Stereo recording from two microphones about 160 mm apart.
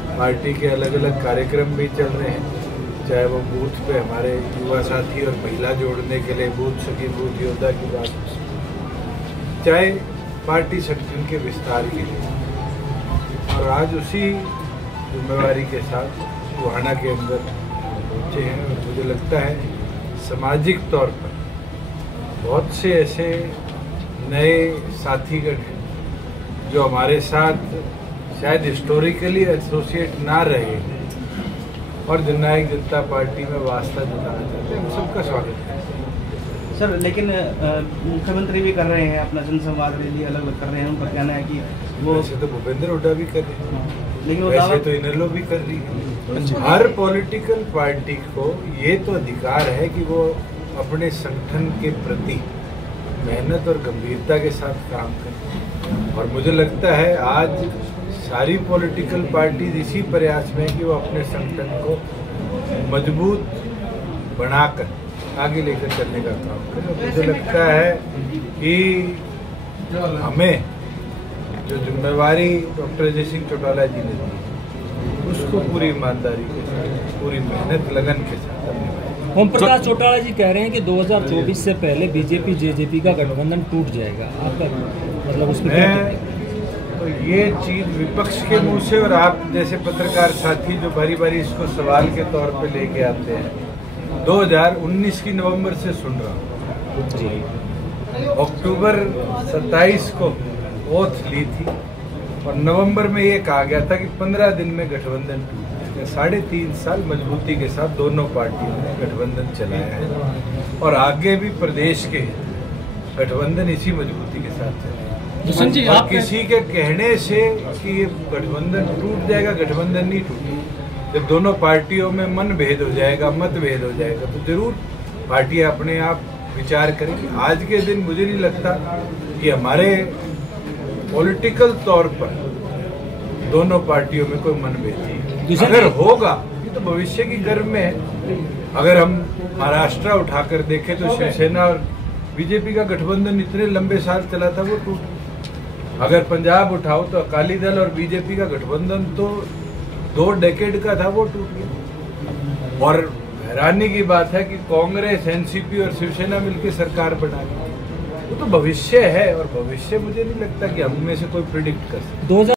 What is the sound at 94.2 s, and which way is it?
A man's voice, 20° right (ahead or behind).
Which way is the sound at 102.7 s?
15° right (ahead or behind).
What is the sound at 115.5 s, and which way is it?
A man's voice, 90° right.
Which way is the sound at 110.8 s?
20° right (ahead or behind).